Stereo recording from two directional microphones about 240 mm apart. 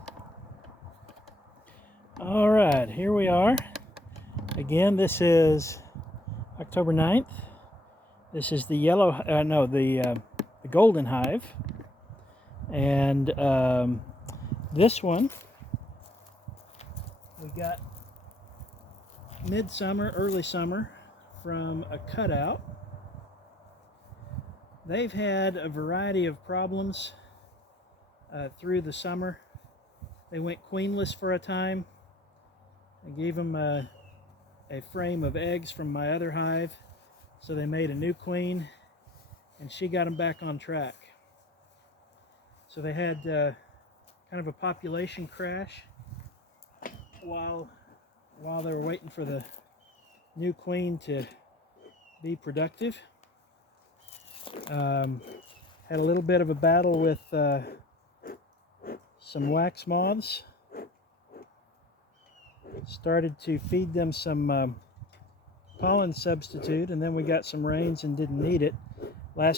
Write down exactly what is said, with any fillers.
All right, here we are. Again, this is October ninth. This is the yellow, uh, no, the, uh, the golden hive. And um, this one, we got midsummer, early summer from a cutout. They've had a variety of problems uh, through the summer. They went queenless for a time. I gave them a, a frame of eggs from my other hive, so they made a new queen, and she got them back on track. So they had uh, kind of a population crash while while they were waiting for the new queen to be productive. Um, had a little bit of a battle with uh, some wax moths. Started to feed them some um, pollen substitute, and then we got some rains and didn't need it. Last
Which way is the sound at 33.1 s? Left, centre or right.
Left.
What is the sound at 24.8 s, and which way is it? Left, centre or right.
Speech, left.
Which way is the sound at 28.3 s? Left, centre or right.
Left.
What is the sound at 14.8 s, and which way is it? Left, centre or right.
Speech, left.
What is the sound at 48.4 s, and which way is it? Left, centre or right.
Speech, left.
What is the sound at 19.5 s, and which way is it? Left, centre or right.
Speech, left.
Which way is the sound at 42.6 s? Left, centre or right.
Left.